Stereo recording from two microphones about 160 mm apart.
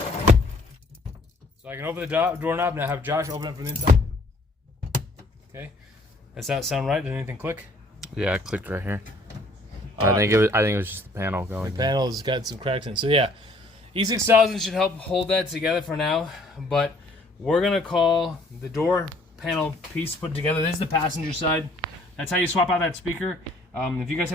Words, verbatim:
So I can open the do doorknob and I have Josh open it from the inside. Okay. Does that sound right? Did anything click? Yeah, it clicked right here. Uh, I think it was. I think it was just the panel going. The panel's got some cracks in it. So yeah, E six thousand should help hold that together for now. But we're gonna call the door panel piece put together. This is the passenger side. That's how you swap out that speaker. Um, if you guys have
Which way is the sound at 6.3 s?
Centre (ahead or behind).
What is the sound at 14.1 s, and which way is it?
Speech, 15° right (ahead or behind).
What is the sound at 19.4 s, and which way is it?
Speech, 5° left (ahead or behind).